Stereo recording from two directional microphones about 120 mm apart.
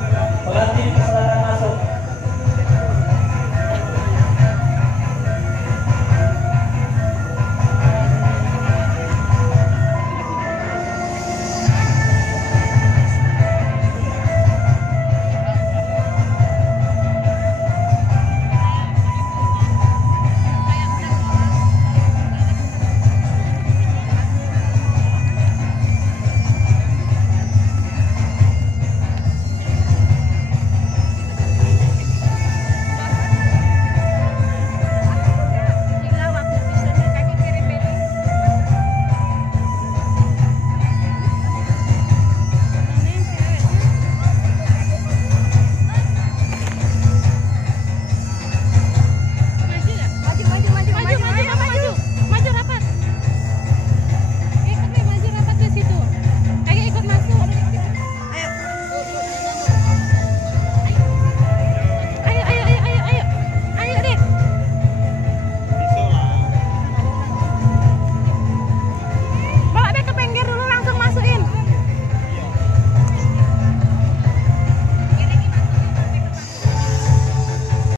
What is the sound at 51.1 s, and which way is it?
Music, 20° right (ahead or behind).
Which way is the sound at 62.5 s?
5° right (ahead or behind).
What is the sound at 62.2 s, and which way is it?
Music, 15° right (ahead or behind).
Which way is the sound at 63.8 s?
Centre (ahead or behind).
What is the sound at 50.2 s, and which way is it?
Music, 30° right (ahead or behind).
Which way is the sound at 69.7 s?
10° left (ahead or behind).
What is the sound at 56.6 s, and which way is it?
Music, 30° right (ahead or behind).